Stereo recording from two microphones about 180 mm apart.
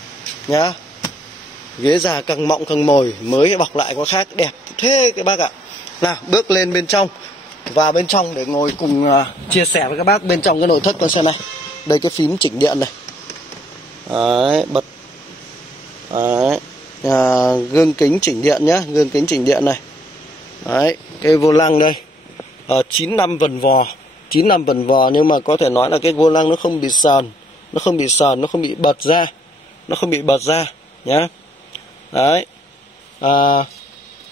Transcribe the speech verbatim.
nhá. Ghế già càng mọng càng mồi, mới bọc lại có khác đẹp thế các bác ạ. Nào bước lên bên trong, vào bên trong để ngồi cùng uh, chia sẻ với các bác bên trong cái nội thất con xe này. Đây cái phím chỉnh điện này. Đấy, bật. Đấy, à, gương kính chỉnh điện nhá, gương kính chỉnh điện này. Đấy, cái vô lăng đây. À, chín năm vần vò, chín năm vần vò nhưng mà có thể nói là cái vô lăng nó không bị sờn, nó không bị sờn, nó không bị bật ra, nó không bị bật ra nhá. Đấy. À,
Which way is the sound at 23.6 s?
55° left (ahead or behind).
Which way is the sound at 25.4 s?
35° left (ahead or behind).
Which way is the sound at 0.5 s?
15° left (ahead or behind).